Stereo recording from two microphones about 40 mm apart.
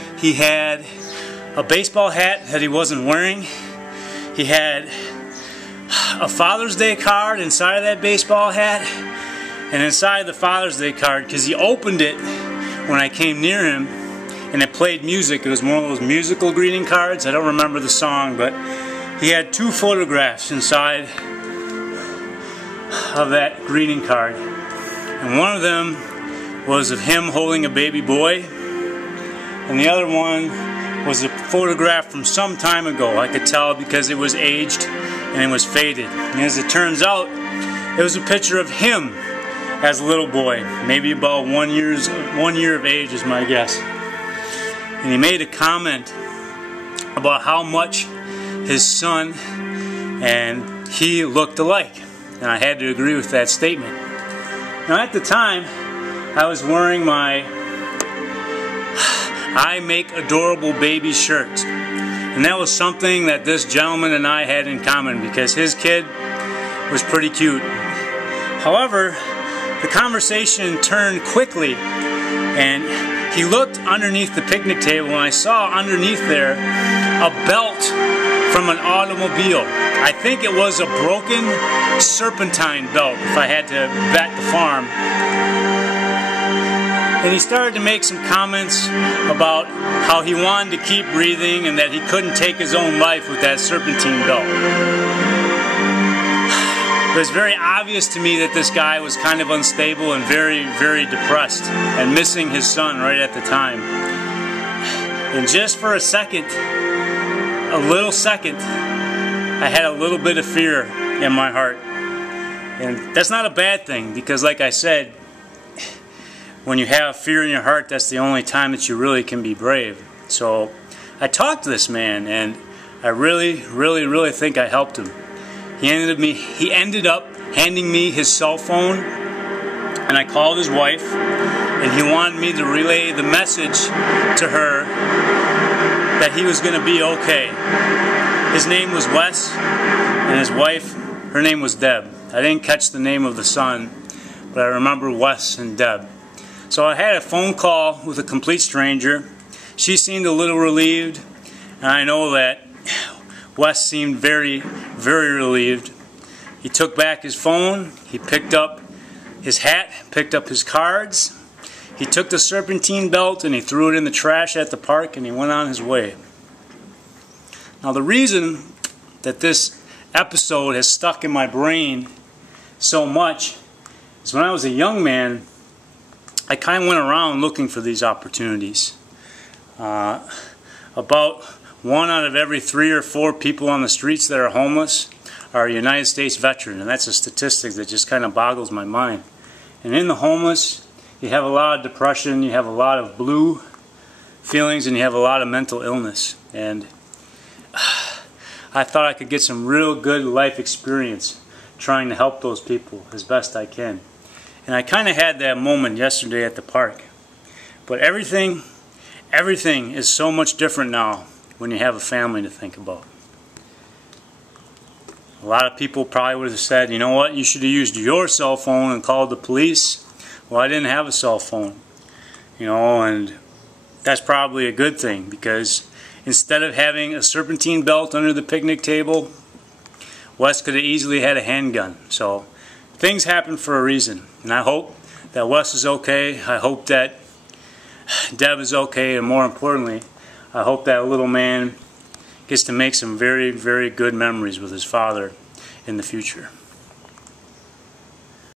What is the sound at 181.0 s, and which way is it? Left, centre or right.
Speech, centre.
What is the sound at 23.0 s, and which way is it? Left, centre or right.
Speech, centre.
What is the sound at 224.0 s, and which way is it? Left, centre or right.
Speech, centre.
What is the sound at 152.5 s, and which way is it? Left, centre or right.
Speech, centre.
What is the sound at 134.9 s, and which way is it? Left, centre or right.
A man's voice, centre.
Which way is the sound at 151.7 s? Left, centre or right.
Centre.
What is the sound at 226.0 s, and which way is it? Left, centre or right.
A man's voice, centre.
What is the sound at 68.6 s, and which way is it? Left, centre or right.
Speech, centre.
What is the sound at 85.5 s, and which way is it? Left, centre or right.
Music, centre.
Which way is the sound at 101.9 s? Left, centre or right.
Centre.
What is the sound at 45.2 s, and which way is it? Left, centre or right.
Speech, centre.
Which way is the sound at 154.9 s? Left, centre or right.
Centre.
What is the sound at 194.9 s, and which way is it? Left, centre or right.
Speech, centre.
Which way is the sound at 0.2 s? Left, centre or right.
Centre.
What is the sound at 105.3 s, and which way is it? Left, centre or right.
Speech, centre.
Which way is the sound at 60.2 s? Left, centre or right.
Centre.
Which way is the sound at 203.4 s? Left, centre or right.
Centre.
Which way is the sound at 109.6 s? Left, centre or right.
Centre.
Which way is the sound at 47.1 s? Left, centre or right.
Centre.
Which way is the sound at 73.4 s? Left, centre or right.
Centre.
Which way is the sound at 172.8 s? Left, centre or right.
Centre.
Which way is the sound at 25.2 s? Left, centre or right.
Centre.